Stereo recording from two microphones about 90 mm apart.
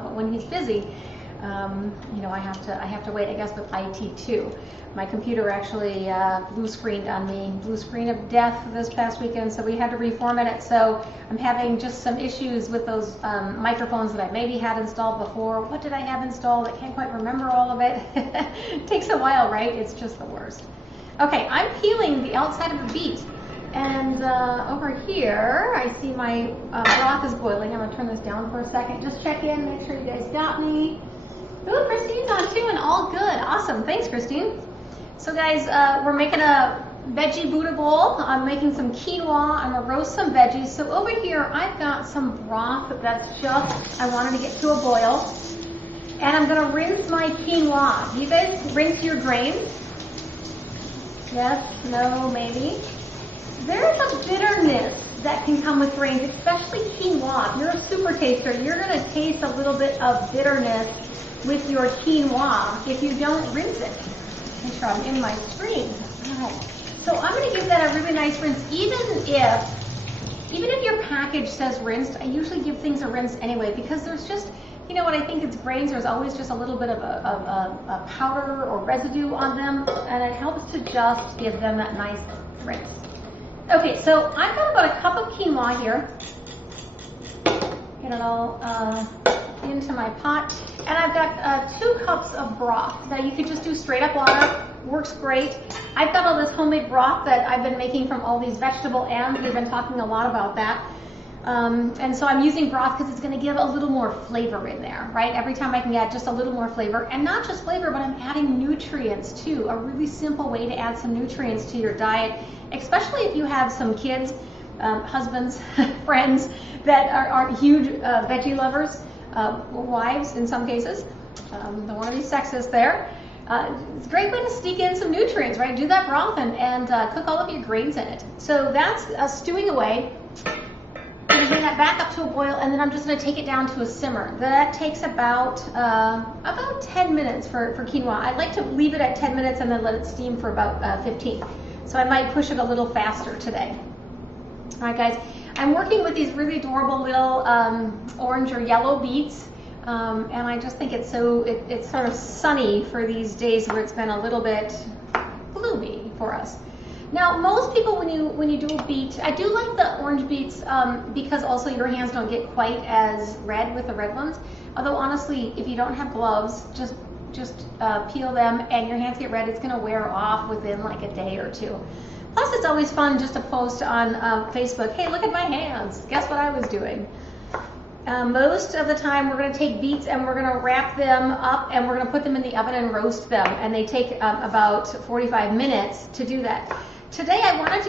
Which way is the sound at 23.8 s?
15° right (ahead or behind).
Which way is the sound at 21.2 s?
Centre (ahead or behind).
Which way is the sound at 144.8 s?
5° right (ahead or behind).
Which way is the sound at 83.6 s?
20° right (ahead or behind).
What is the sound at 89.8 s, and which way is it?
A woman's voice, centre (ahead or behind).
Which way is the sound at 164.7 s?
Centre (ahead or behind).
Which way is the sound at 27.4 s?
15° right (ahead or behind).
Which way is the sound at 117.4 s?
Centre (ahead or behind).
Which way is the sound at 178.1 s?
Centre (ahead or behind).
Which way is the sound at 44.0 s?
5° left (ahead or behind).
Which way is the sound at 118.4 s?
15° left (ahead or behind).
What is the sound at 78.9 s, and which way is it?
A woman's voice, 15° right (ahead or behind).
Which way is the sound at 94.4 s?
5° right (ahead or behind).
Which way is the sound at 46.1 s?
20° left (ahead or behind).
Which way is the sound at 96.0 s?
15° right (ahead or behind).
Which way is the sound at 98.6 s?
15° right (ahead or behind).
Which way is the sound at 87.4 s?
20° right (ahead or behind).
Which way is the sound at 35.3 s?
Centre (ahead or behind).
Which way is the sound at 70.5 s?
15° left (ahead or behind).